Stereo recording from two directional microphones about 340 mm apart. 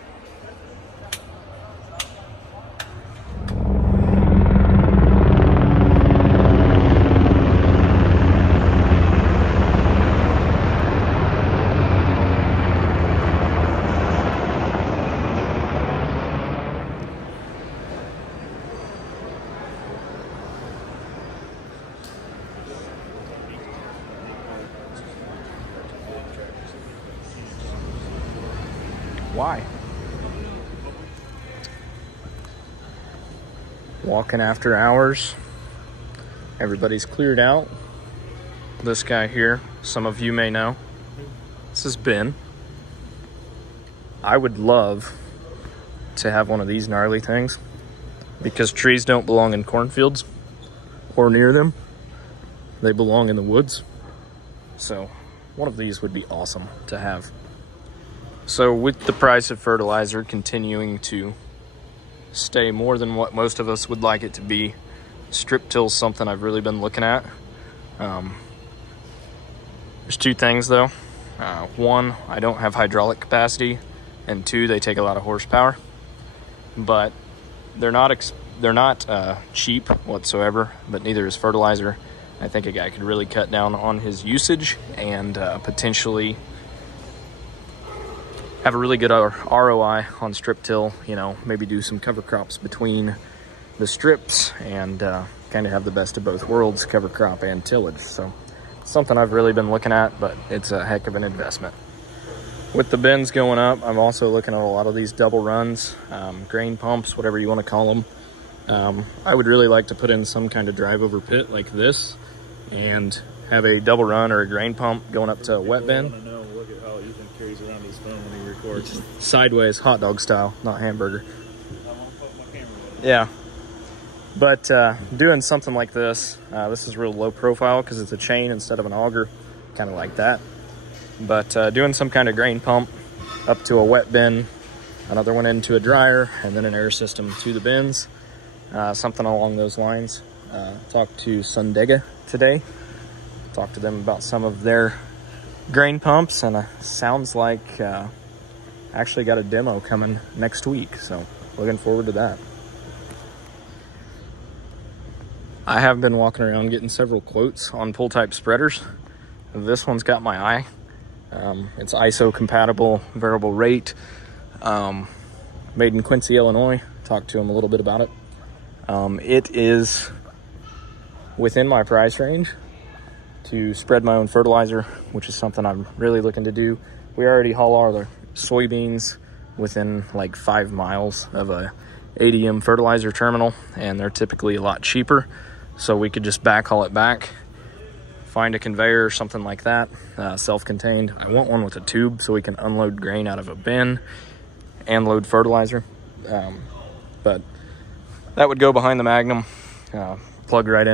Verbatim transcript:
Why? Walking after hours. Everybody's cleared out. This guy here, some of you may know. This is Ben. I would love to have one of these gnarly things because trees don't belong in cornfields or near them. They belong in the woods. So one of these would be awesome to have. So with the price of fertilizer continuing to stay more than what most of us would like it to be, strip till's something I've really been looking at. Um, there's two things though. Uh, one, I don't have hydraulic capacity, and two, they take a lot of horsepower. But they're not ex they're not uh, cheap whatsoever. But neither is fertilizer. I think a guy could really cut down on his usage and uh, potentially have a really good R O I on strip till, you know, maybe do some cover crops between the strips and uh, kind of have the best of both worlds, cover crop and tillage. So something I've really been looking at, but it's a heck of an investment. With the bins going up, I'm also looking at a lot of these double runs, um, grain pumps, whatever you want to call them. Um, I would really like to put in some kind of drive over pit like this and have a double run or a grain pump going up to a wet bin. Around his phone when he records. Sideways, hot dog style, not hamburger. I won't put my camera on. Yeah, but uh, doing something like this, uh, this is real low profile because it's a chain instead of an auger, kind of like that. But uh, doing some kind of grain pump up to a wet bin, another one into a dryer, and then an air system to the bins, uh, something along those lines. Uh, talked to Sundega today, talked to them about some of their grain pumps, and uh, sounds like uh, actually got a demo coming next week, so looking forward to that. I have been walking around getting several quotes on pull type spreaders. This one's got my eye. Um, it's I S O compatible, variable rate, um, made in Quincy, Illinois. Talked to him a little bit about it. Um, it is within my price range to spread my own fertilizer, which is something I'm really looking to do. We already haul all our soybeans within like five miles of a A D M fertilizer terminal, and they're typically a lot cheaper. So we could just backhaul it back, find a conveyor or something like that, uh, self-contained. I want one with a tube so we can unload grain out of a bin and load fertilizer. Um, but that would go behind the Magnum, uh, plug right in.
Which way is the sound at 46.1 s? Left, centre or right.
Centre.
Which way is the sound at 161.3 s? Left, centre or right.
Centre.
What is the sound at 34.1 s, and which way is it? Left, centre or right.
Speech, centre.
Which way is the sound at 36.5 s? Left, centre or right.
Centre.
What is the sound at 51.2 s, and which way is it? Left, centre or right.
Speech, centre.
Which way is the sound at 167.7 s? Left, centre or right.
Centre.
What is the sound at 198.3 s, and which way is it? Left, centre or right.
Speech, centre.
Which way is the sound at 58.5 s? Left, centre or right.
Centre.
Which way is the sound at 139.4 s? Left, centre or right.
Right.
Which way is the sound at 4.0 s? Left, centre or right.
Centre.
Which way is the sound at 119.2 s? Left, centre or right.
Centre.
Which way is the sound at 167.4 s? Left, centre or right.
Right.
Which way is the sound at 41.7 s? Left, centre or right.
Centre.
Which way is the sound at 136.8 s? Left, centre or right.
Centre.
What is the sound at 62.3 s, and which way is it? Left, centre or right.
Speech, centre.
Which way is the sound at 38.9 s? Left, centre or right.
Centre.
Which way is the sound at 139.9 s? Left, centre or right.
Centre.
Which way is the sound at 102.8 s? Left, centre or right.
Centre.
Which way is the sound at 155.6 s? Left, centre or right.
Centre.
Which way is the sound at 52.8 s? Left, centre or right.
Centre.